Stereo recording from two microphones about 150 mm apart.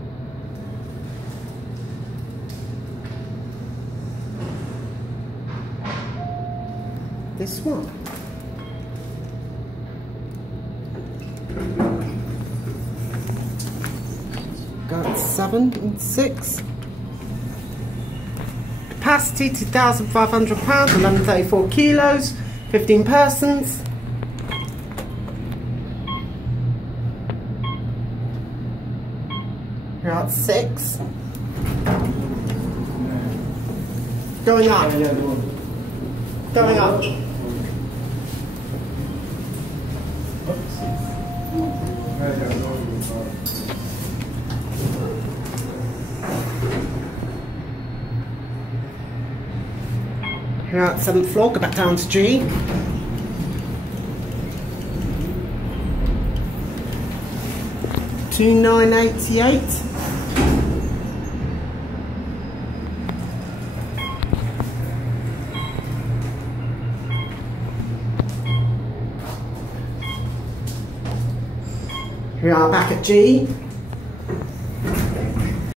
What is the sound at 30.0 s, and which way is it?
A woman's voice, 20° right (ahead or behind).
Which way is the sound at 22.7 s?
10° right (ahead or behind).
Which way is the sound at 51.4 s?
5° right (ahead or behind).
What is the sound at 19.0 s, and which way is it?
A woman's voice, 5° right (ahead or behind).